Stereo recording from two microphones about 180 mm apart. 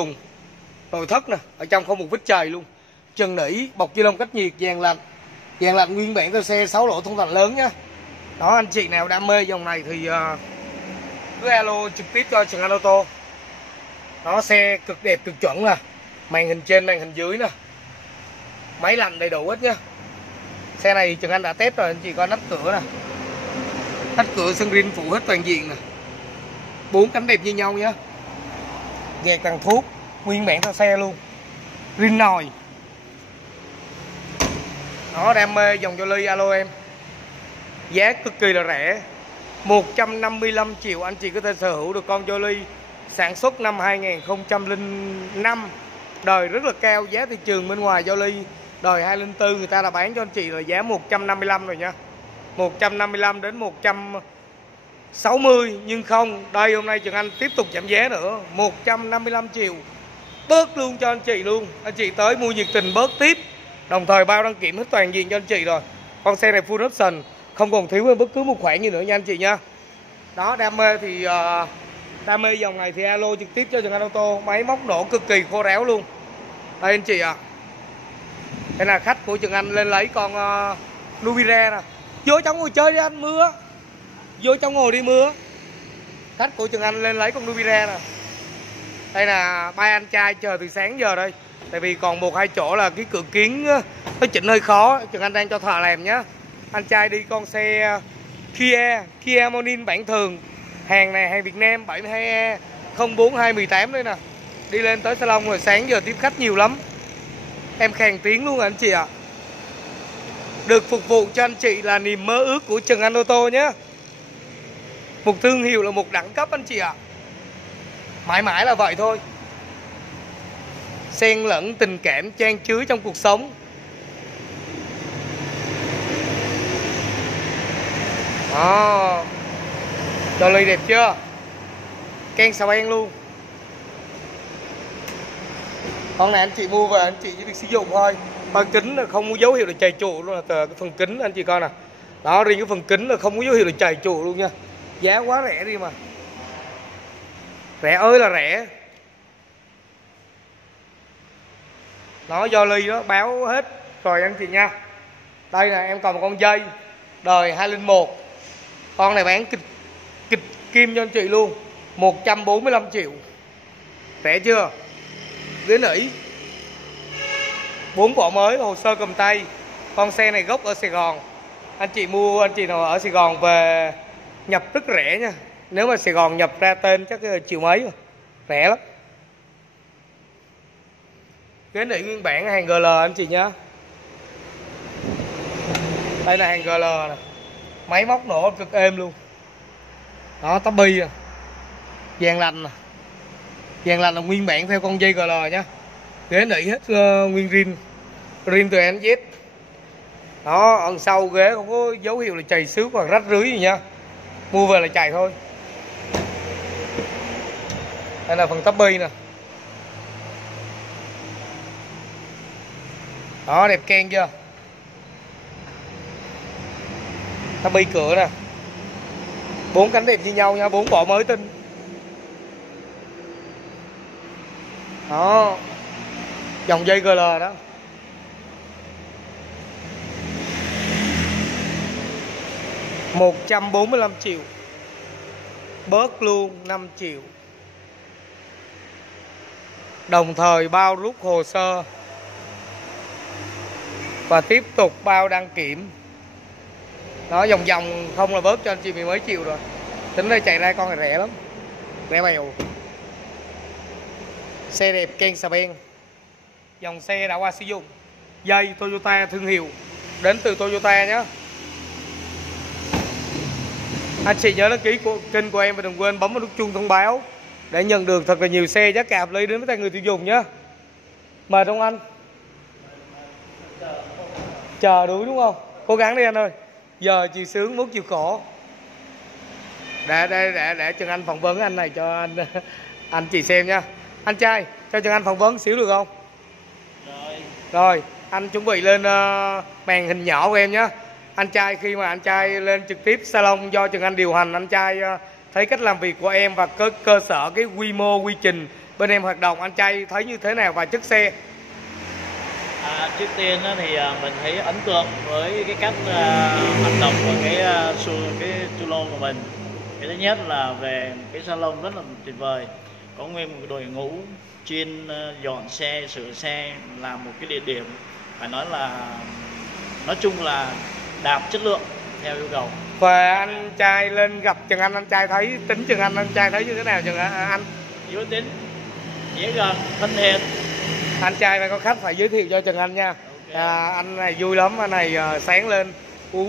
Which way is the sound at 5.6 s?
25° left (ahead or behind).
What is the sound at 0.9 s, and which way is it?
A man's voice, 5° left (ahead or behind).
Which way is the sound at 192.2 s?
5° left (ahead or behind).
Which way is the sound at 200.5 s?
5° left (ahead or behind).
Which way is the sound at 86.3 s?
25° right (ahead or behind).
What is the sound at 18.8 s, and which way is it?
A man's voice, 10° left (ahead or behind).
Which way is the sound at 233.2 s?
15° left (ahead or behind).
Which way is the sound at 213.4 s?
Centre (ahead or behind).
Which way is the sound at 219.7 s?
10° right (ahead or behind).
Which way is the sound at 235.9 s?
50° left (ahead or behind).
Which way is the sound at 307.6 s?
5° right (ahead or behind).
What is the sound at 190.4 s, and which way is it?
A man's voice, centre (ahead or behind).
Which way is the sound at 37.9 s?
5° left (ahead or behind).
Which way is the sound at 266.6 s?
15° right (ahead or behind).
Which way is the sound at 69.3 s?
Centre (ahead or behind).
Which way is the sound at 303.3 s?
5° right (ahead or behind).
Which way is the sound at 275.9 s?
Centre (ahead or behind).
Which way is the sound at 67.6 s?
5° left (ahead or behind).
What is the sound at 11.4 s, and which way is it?
A man's voice, 5° left (ahead or behind).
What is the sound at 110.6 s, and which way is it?
Speech, centre (ahead or behind).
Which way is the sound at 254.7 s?
25° left (ahead or behind).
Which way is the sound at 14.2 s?
5° left (ahead or behind).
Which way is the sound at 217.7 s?
5° right (ahead or behind).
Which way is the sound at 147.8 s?
10° right (ahead or behind).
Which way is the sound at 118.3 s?
Centre (ahead or behind).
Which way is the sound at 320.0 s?
Centre (ahead or behind).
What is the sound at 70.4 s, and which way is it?
Speech, 20° right (ahead or behind).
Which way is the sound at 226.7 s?
Centre (ahead or behind).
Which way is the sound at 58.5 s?
15° left (ahead or behind).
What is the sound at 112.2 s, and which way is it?
Speech, 5° right (ahead or behind).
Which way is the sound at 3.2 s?
15° left (ahead or behind).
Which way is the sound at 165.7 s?
20° left (ahead or behind).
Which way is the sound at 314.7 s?
Centre (ahead or behind).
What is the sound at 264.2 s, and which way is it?
A man's voice, 5° right (ahead or behind).